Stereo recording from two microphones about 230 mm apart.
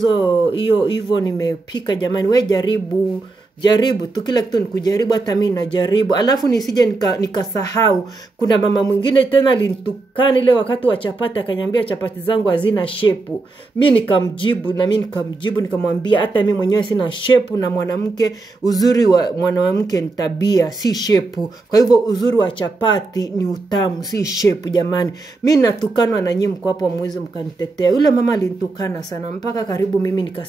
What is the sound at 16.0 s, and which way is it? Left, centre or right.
Speech, left.